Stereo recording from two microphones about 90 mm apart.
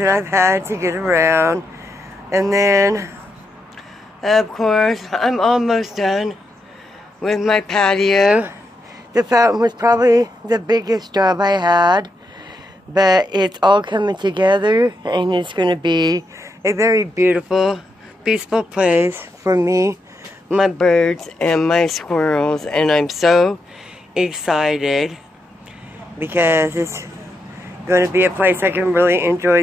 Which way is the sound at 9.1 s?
40° right (ahead or behind).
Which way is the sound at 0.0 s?
30° right (ahead or behind).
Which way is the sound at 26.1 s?
25° right (ahead or behind).